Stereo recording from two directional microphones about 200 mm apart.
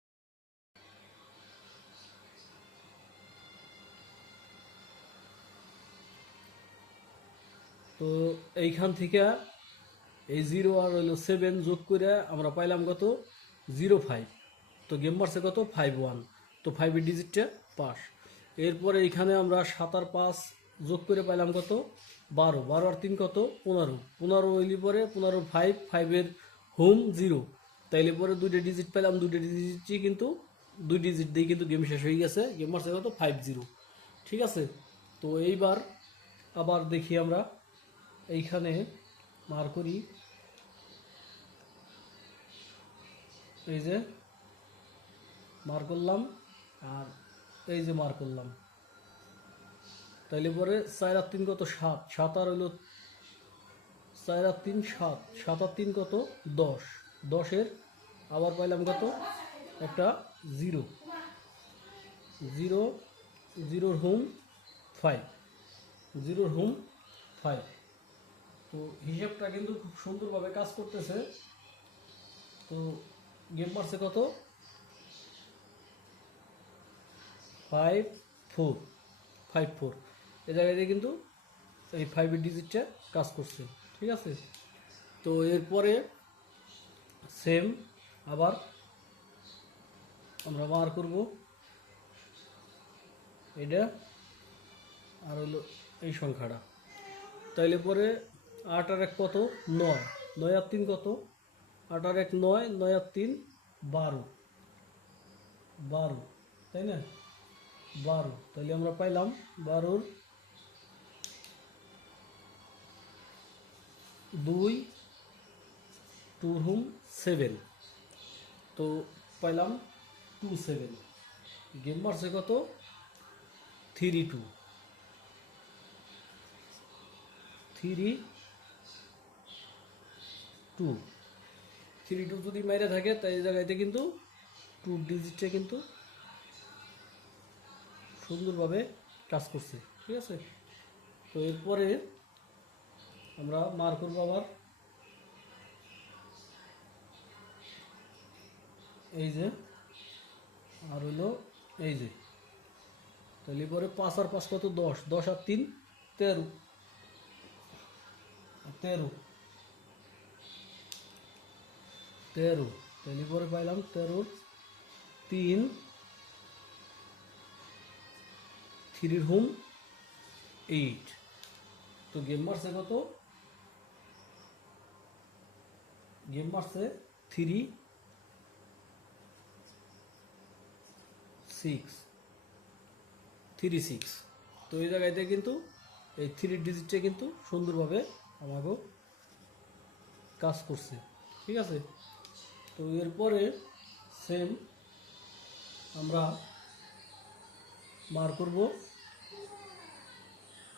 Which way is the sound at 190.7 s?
55° left (ahead or behind).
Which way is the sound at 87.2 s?
60° left (ahead or behind).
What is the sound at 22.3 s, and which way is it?
Speech, 60° left (ahead or behind).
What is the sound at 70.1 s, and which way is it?
Speech, 65° left (ahead or behind).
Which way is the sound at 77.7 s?
55° left (ahead or behind).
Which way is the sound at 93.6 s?
55° left (ahead or behind).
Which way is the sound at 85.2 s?
50° left (ahead or behind).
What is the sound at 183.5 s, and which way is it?
Speech, 55° left (ahead or behind).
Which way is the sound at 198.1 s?
60° left (ahead or behind).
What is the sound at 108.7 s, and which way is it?
Speech, 55° left (ahead or behind).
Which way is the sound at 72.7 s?
55° left (ahead or behind).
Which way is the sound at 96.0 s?
55° left (ahead or behind).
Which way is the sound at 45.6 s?
55° left (ahead or behind).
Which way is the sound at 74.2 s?
60° left (ahead or behind).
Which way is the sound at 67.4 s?
65° left (ahead or behind).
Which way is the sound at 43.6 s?
55° left (ahead or behind).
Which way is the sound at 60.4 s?
60° left (ahead or behind).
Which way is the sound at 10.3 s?
60° left (ahead or behind).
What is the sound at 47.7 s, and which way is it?
Speech, 55° left (ahead or behind).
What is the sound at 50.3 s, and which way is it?
Speech, 60° left (ahead or behind).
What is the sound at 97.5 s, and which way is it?
Speech, 60° left (ahead or behind).